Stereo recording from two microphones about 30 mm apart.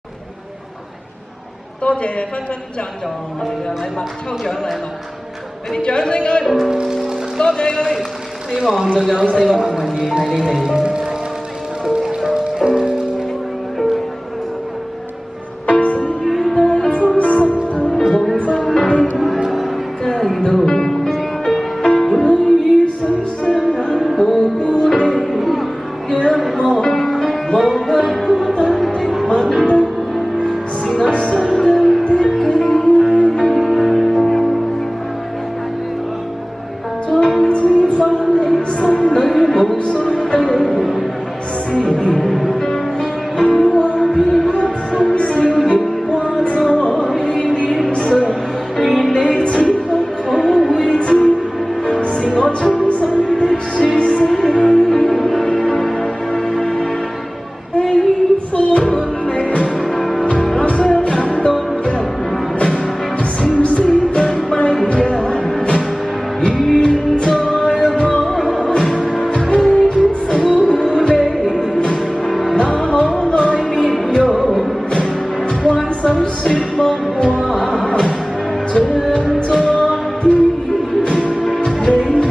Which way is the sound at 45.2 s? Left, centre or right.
Left.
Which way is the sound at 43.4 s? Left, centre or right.
Centre.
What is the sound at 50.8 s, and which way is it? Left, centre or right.
Music, left.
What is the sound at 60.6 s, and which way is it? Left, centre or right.
Music, left.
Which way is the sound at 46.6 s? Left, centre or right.
Left.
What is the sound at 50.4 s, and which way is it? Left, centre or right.
Music, centre.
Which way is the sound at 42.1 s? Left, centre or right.
Centre.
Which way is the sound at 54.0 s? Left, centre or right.
Left.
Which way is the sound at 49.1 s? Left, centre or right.
Left.